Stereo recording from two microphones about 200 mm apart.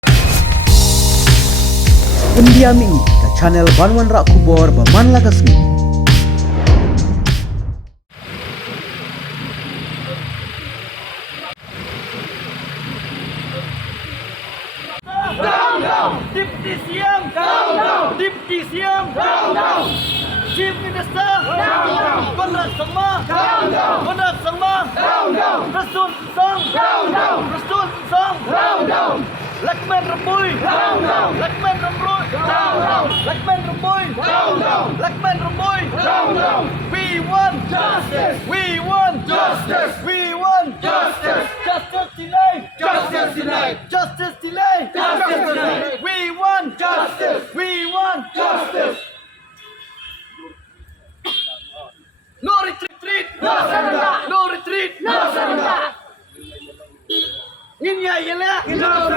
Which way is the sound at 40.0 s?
15° left (ahead or behind).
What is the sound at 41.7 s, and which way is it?
Music, 20° left (ahead or behind).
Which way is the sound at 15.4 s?
Centre (ahead or behind).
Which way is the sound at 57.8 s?
5° right (ahead or behind).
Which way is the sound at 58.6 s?
15° right (ahead or behind).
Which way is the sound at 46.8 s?
15° right (ahead or behind).